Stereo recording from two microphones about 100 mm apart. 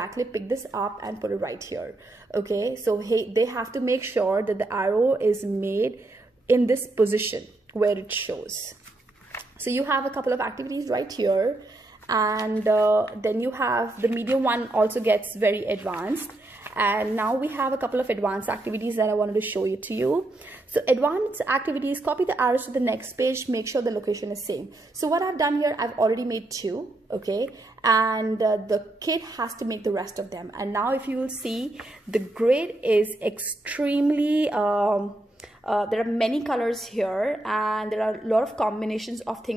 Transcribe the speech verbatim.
Exactly pick this up and put it right here. Okay, so hey, they have to make sure that the arrow is made in this position where it shows. So you have a couple of activities right here, and uh, then you have the medium one also gets very advanced. And now we have a couple of advanced activities that I wanted to show you to you. So advanced activities, copy the arrows to the next page, make sure the location is same. So what I've done here, I've already made two, okay, and uh, the kid has to make the rest of them. And now if you will see, the grid is extremely um, uh, there are many colors here, and there are a lot of combinations of things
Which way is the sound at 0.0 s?
30° right (ahead or behind).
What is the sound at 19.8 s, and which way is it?
A woman's voice, 20° right (ahead or behind).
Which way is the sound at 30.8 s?
15° right (ahead or behind).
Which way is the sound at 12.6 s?
25° right (ahead or behind).